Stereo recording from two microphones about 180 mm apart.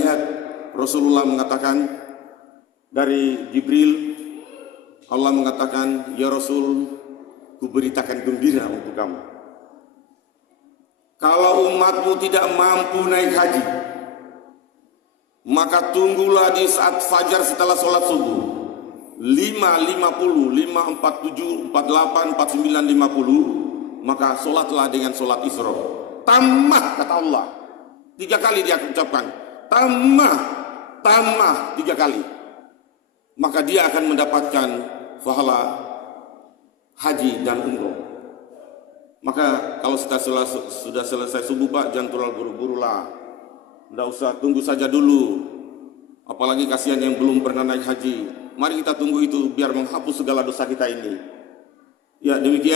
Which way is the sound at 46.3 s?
85° left.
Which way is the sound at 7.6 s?
80° left.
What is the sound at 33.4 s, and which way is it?
A man's voice, 65° left (ahead or behind).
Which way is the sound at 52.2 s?
70° left (ahead or behind).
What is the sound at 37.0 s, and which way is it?
A man's voice, 75° left (ahead or behind).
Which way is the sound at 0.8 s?
85° left.